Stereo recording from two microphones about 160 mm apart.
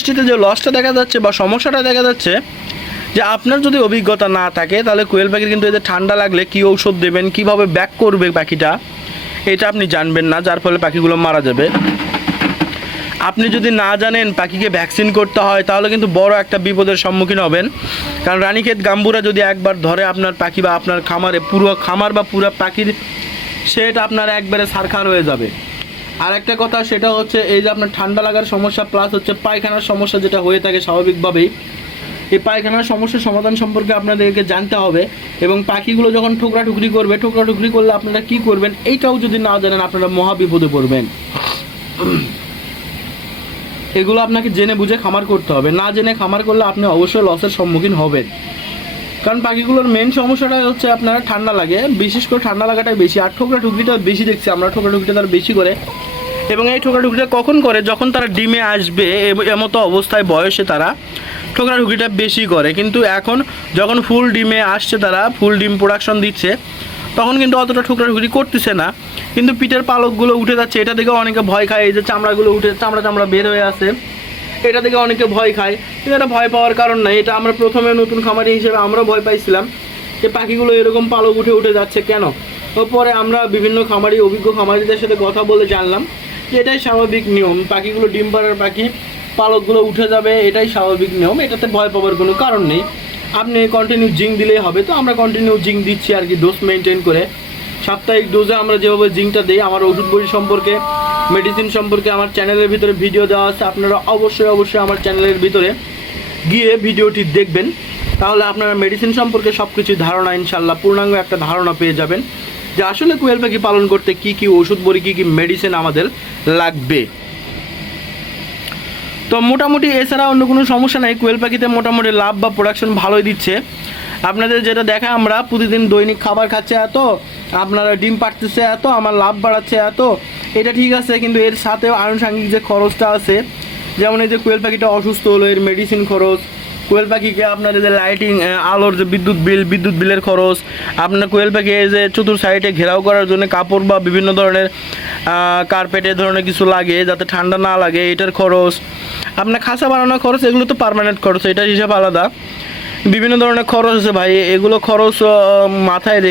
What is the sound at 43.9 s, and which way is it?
Speech, 35° left (ahead or behind).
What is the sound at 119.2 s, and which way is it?
Speech, 10° left (ahead or behind).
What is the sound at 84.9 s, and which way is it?
A man's voice, 40° left (ahead or behind).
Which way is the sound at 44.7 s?
35° left (ahead or behind).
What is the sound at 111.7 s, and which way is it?
Speech, 15° left (ahead or behind).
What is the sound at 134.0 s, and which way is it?
Speech, 20° left (ahead or behind).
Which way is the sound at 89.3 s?
40° left (ahead or behind).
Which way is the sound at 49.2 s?
30° left (ahead or behind).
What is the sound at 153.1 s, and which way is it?
Speech, 5° right (ahead or behind).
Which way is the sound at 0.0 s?
5° right (ahead or behind).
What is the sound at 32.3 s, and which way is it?
Speech, 50° left (ahead or behind).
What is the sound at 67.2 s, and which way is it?
A man's voice, centre (ahead or behind).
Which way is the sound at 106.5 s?
15° left (ahead or behind).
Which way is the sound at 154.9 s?
Centre (ahead or behind).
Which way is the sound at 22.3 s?
10° left (ahead or behind).